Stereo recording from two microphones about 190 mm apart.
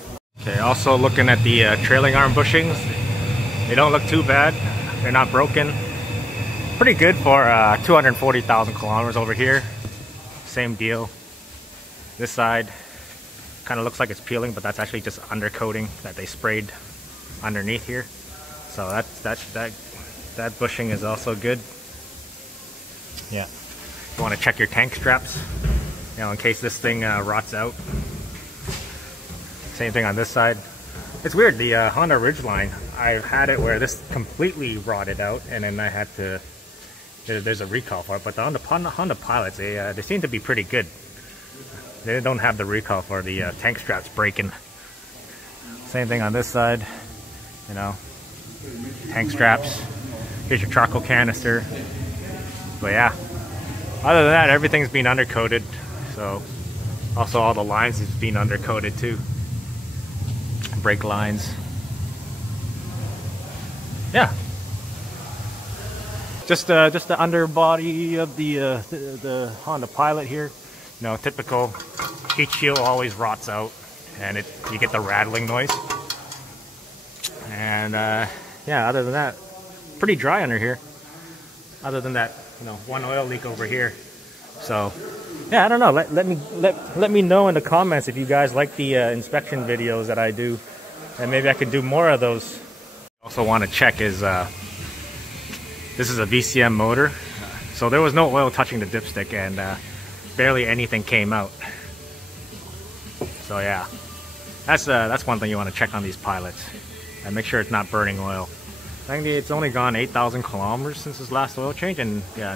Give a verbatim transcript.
Okay, also looking at the uh, trailing arm bushings. They don't look too bad. They're not broken. Pretty good for uh, two hundred forty thousand kilometers over here. Same deal. This side kind of looks like it's peeling, but that's actually just undercoating that they sprayed underneath here. So that that that that bushing is also good. Yeah. You want to check your tank straps, you know, in case this thing uh, rots out. Same thing on this side. It's weird, the uh, Honda Ridgeline, I've had it where this completely rotted out, and then I had to, there, there's a recall for it, but the Honda, Honda Pilots, they, uh, they seem to be pretty good. They don't have the recall for the uh, tank straps breaking. Same thing on this side, you know, tank straps. Here's your charcoal canister. But yeah, other than that, everything's been undercoated. So also all the lines has been undercoated too. Brake lines. Yeah. Just uh, just the underbody of the, uh, the the Honda Pilot here. You know, typical heat shield always rots out, and it you get the rattling noise. And uh, yeah, other than that, pretty dry under here. Other than that, you know, one oil leak over here. So yeah, I don't know. Let let me let let me know in the comments if you guys like the uh, inspection videos that I do, and maybe I could do more of those. Also want to check is uh, this is a V C M motor, so there was no oil touching the dipstick, and uh, barely anything came out. So yeah, that's uh, that's one thing you want to check on these Pilots, and make sure it's not burning oil. I think it's only gone eight thousand kilometers since this last oil change, and yeah,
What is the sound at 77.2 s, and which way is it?
Speech, 10° left (ahead or behind).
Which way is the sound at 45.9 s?
10° right (ahead or behind).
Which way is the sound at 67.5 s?
5° right (ahead or behind).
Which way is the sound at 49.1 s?
Centre (ahead or behind).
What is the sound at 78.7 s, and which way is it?
A man's voice, 15° right (ahead or behind).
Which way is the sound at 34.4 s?
60° left (ahead or behind).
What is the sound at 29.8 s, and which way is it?
Speech, 5° left (ahead or behind).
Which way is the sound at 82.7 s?
20° left (ahead or behind).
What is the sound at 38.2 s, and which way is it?
Speech, 60° left (ahead or behind).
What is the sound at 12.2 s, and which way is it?
Speech, centre (ahead or behind).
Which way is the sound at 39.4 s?
10° left (ahead or behind).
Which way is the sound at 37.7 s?
50° left (ahead or behind).